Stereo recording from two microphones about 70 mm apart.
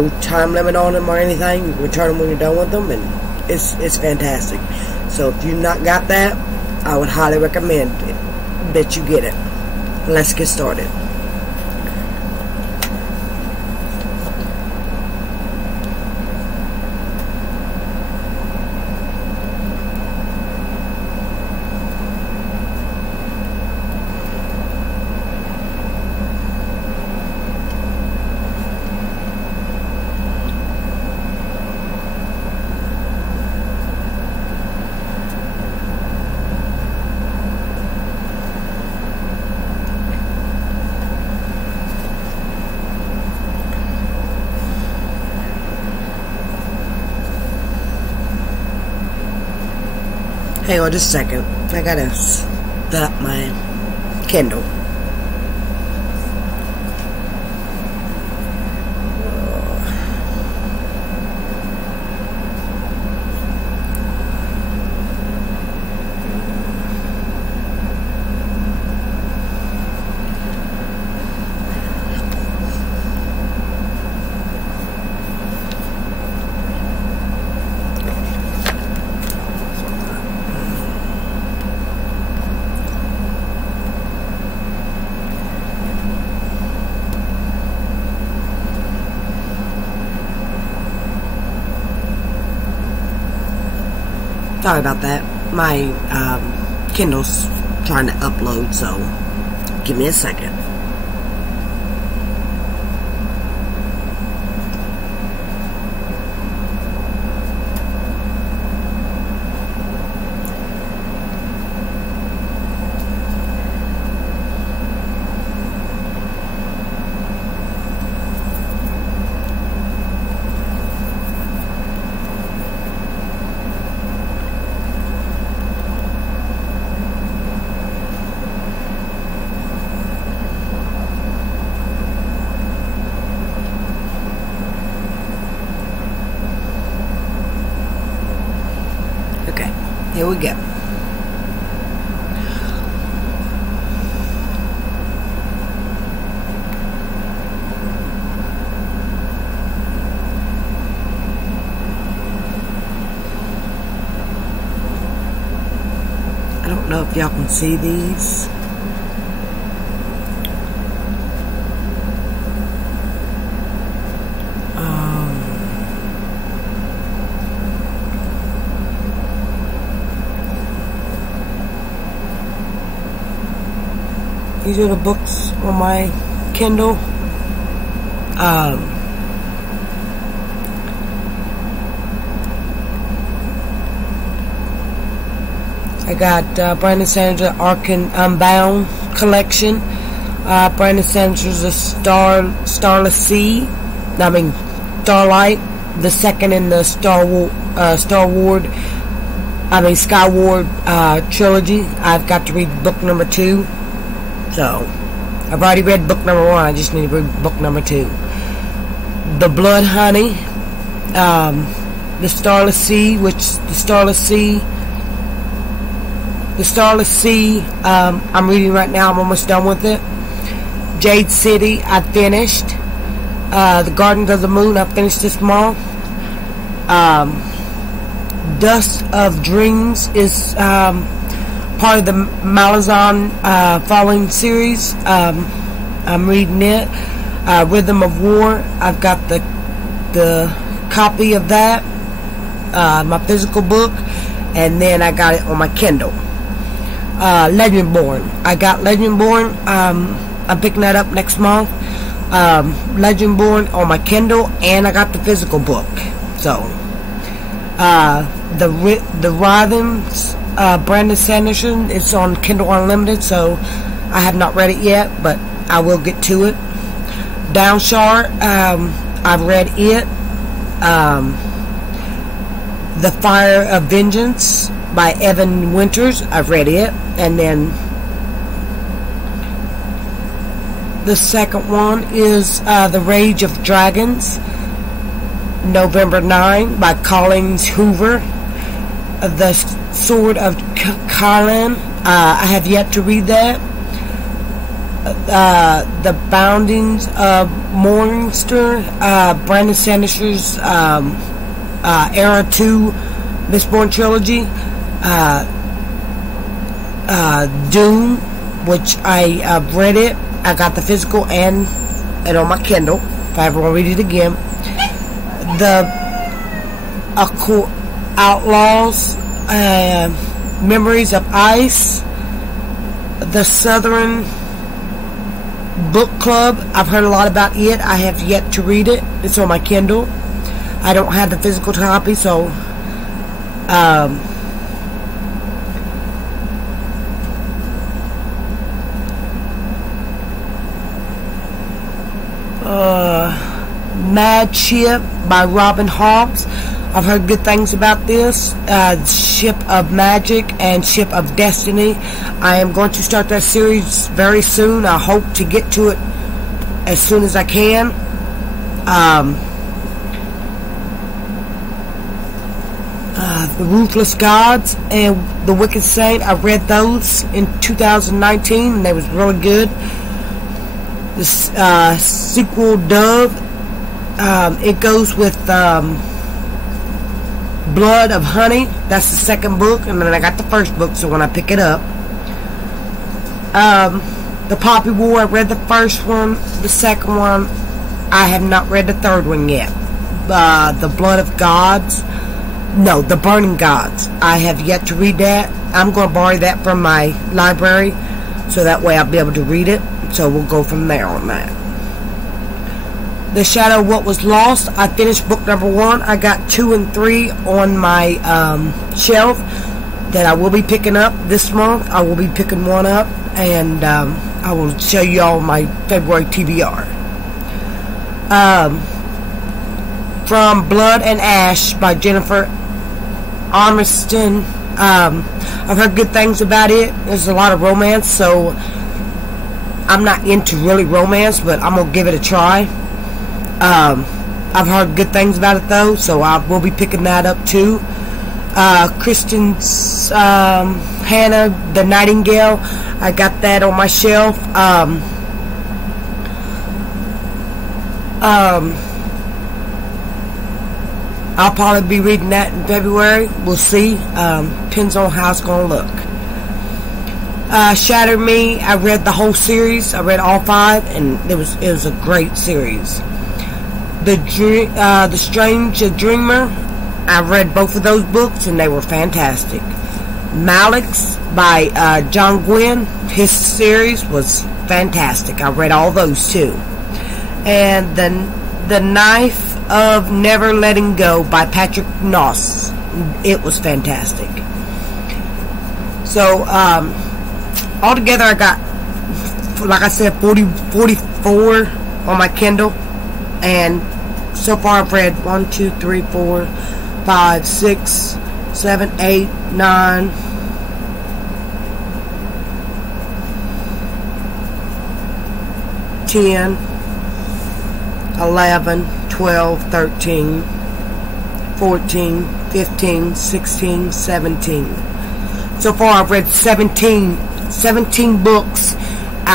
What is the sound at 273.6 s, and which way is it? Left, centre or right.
A man's voice, centre.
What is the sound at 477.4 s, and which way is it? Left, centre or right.
Speech, centre.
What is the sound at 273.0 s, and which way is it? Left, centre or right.
Speech, centre.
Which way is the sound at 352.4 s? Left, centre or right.
Centre.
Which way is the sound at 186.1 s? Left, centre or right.
Centre.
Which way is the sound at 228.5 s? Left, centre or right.
Centre.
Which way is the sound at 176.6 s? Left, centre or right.
Centre.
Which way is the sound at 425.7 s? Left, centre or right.
Centre.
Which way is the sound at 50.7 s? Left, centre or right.
Centre.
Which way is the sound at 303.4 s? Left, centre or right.
Right.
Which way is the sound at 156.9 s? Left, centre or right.
Centre.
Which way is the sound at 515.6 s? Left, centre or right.
Centre.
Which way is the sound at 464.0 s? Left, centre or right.
Centre.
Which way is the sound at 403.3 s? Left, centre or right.
Centre.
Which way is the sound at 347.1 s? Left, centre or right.
Centre.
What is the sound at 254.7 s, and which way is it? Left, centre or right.
A woman's voice, centre.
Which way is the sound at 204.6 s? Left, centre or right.
Centre.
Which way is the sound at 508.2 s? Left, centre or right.
Centre.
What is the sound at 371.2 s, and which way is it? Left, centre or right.
Speech, centre.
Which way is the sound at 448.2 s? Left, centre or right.
Centre.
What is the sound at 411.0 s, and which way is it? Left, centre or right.
Speech, centre.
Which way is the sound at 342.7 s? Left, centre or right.
Centre.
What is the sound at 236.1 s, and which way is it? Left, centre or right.
A man's voice, centre.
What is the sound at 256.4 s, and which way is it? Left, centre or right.
A man's voice, centre.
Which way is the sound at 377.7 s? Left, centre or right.
Centre.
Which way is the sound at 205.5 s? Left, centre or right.
Centre.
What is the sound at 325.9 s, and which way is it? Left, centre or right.
A man's voice, centre.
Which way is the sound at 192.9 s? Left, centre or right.
Right.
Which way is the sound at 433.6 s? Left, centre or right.
Centre.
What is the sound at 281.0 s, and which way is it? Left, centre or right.
A man's voice, centre.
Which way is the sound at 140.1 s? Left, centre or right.
Centre.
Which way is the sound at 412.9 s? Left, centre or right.
Centre.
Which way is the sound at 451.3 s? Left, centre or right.
Centre.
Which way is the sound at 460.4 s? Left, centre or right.
Centre.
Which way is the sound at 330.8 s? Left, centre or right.
Centre.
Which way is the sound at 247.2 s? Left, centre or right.
Centre.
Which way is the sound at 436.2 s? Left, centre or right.
Centre.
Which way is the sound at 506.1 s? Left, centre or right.
Centre.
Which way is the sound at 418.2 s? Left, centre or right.
Centre.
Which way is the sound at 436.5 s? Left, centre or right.
Centre.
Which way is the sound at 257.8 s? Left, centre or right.
Centre.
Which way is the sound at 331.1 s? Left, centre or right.
Centre.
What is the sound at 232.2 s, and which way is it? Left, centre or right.
Speech, centre.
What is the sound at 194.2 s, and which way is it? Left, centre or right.
Speech, centre.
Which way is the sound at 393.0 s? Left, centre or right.
Centre.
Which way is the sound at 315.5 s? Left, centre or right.
Centre.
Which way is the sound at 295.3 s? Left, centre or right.
Centre.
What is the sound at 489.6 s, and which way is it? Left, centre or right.
Speech, centre.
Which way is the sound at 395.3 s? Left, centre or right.
Centre.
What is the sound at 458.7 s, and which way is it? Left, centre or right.
Speech, centre.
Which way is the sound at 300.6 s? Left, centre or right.
Centre.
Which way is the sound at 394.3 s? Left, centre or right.
Centre.